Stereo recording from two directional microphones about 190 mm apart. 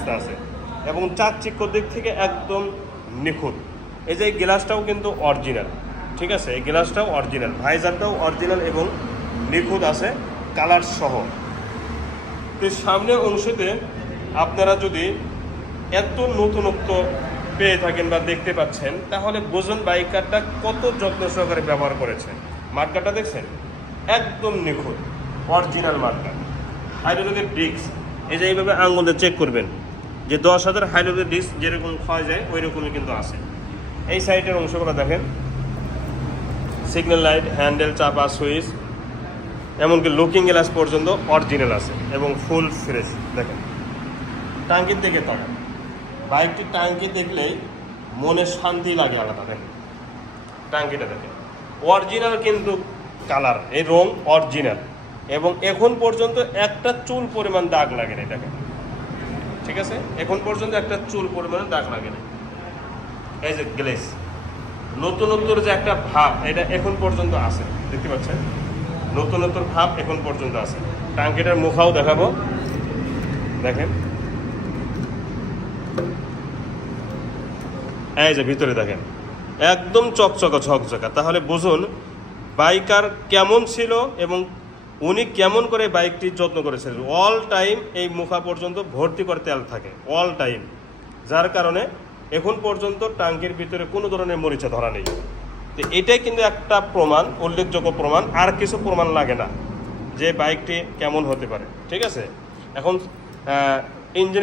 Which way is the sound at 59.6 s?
Centre (ahead or behind).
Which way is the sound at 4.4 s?
15° right (ahead or behind).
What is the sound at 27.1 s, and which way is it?
A man's voice, 10° left (ahead or behind).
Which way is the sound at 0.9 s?
15° right (ahead or behind).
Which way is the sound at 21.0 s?
10° right (ahead or behind).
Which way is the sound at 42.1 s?
15° right (ahead or behind).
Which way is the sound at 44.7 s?
35° right (ahead or behind).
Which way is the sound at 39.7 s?
Centre (ahead or behind).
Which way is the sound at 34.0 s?
10° right (ahead or behind).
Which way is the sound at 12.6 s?
10° left (ahead or behind).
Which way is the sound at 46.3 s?
30° right (ahead or behind).